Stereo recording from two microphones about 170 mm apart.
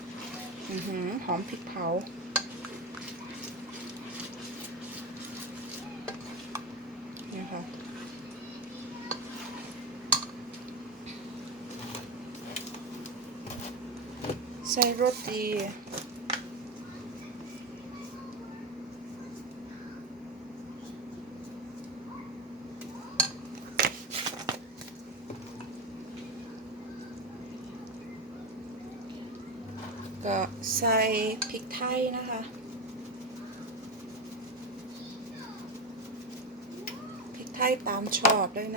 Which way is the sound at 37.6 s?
60° right (ahead or behind).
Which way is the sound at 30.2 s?
45° right (ahead or behind).